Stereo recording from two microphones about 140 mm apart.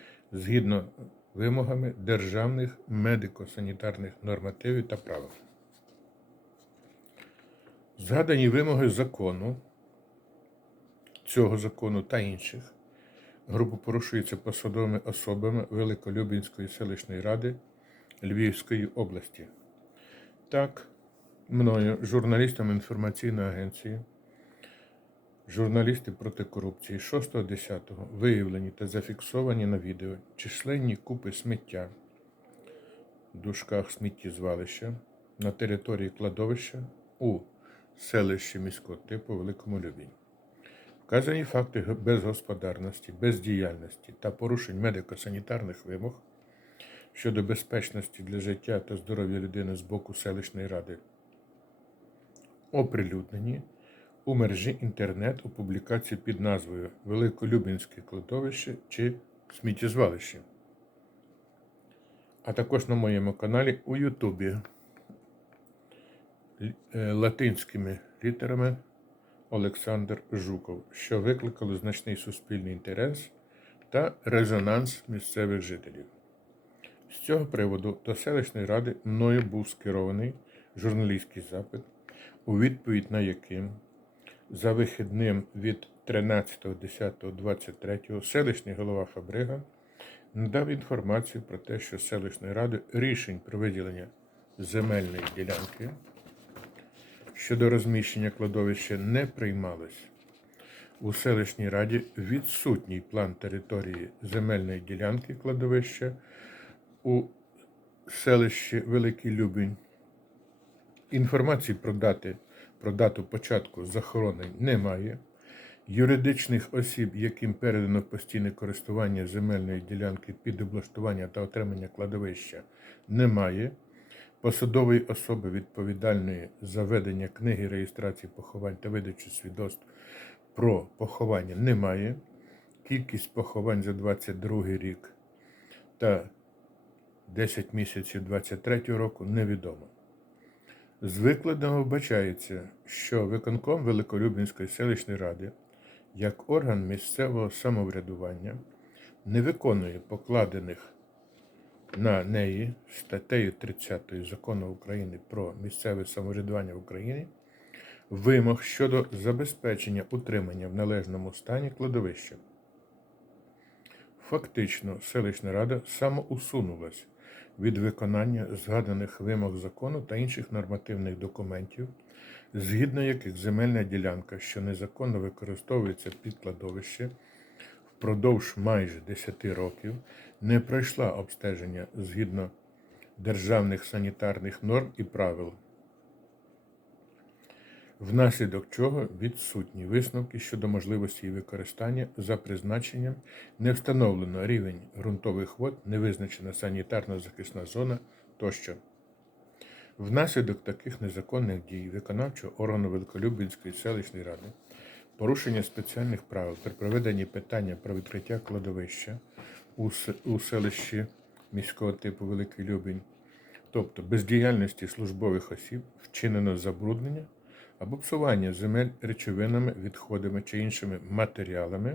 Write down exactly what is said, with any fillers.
згідно вимогами державних медико-санітарних нормативів та правил. Згадані вимоги закону, цього закону та інших, грубо порушуються посадовими особами Великолюбінської селищної ради Львівської області. Так, мною, журналістом інформаційної агенції «Журналісти проти корупції» шостого десятого виявлені та зафіксовані на відео численні купи сміття, в дужках сміттєзвалища, на території кладовища у селищі міського типу Великому Любінь. Вказані факти безгосподарності, бездіяльності та порушень медико-санітарних вимог щодо безпечності для життя та здоров'я людини з боку селищної ради оприлюднені у мережі інтернет у публікації під назвою «Великолюбінське кладовище» чи «Сміттєзвалище», а також на моєму каналі у Ютубі латинськими літерами Олександр Жуков, що викликало значний суспільний інтерес та резонанс місцевих жителів. З цього приводу до селищної ради мною був скерований журналістський запит, у відповідь на яким за вихідним від тринадцятого десятого двадцять третього селищний голова Фабрига надав інформацію про те, що селищною радою рішень про виділення земельної ділянки щодо розміщення кладовища не приймалось. У селищній раді відсутній план території земельної ділянки кладовища у селищі Великий Любінь. Інформації про, дати, про дату початку захоронень немає. Юридичних осіб, яким передано постійне користування земельної ділянки під облаштування та отримання кладовища, немає. Посадової особи, відповідальної за ведення книги реєстрації поховань та видачу свідоцтв про поховання, немає. Кількість поховань за двадцять другий рік та десять місяців двадцять третього року невідомо. З викладеного вбачається, що виконком Великолюбінської селищної ради, як орган місцевого самоврядування, не виконує покладених на неї статтею тридцятою Закону України про місцеве самоврядування в Україні вимог щодо забезпечення утримання в належному стані кладовища. Фактично, селищна рада самоусунулась від виконання згаданих вимог закону та інших нормативних документів, згідно яких земельна ділянка, що незаконно використовується під кладовище, впродовж майже десяти років не пройшла обстеження згідно державних санітарних норм і правил, внаслідок чого відсутні висновки щодо можливості її використання за призначенням, не встановлено рівень ґрунтових вод, не визначена санітарно-захисна зона тощо. Внаслідок таких незаконних дій виконавчого органу Великолюбінської селищної ради, порушення спеціальних правил при проведенні питання про відкриття кладовища у селищі міського типу Великий Любінь, тобто бездіяльності службових осіб, вчинено забруднення або псування земель речовинами, відходами чи іншими матеріалами,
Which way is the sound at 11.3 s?
Centre (ahead or behind).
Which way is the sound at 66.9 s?
5° left (ahead or behind).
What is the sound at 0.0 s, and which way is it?
Speech, 15° left (ahead or behind).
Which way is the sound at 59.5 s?
Centre (ahead or behind).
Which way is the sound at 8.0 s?
10° left (ahead or behind).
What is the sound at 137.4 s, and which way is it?
Speech, 15° left (ahead or behind).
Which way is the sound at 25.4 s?
15° left (ahead or behind).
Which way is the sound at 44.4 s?
15° left (ahead or behind).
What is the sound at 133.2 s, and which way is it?
Speech, 20° left (ahead or behind).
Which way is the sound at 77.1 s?
15° left (ahead or behind).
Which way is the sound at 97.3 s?
15° left (ahead or behind).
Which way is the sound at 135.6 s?
15° left (ahead or behind).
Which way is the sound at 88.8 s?
10° left (ahead or behind).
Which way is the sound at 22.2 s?
10° left (ahead or behind).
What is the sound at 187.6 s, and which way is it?
Speech, 15° left (ahead or behind).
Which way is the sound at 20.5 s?
5° left (ahead or behind).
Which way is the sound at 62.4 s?
15° left (ahead or behind).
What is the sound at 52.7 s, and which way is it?
Speech, 10° left (ahead or behind).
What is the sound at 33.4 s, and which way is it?
Speech, 10° left (ahead or behind).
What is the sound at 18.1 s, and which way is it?
Speech, centre (ahead or behind).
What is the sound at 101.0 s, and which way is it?
Speech, 10° left (ahead or behind).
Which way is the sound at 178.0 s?
15° left (ahead or behind).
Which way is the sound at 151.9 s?
15° left (ahead or behind).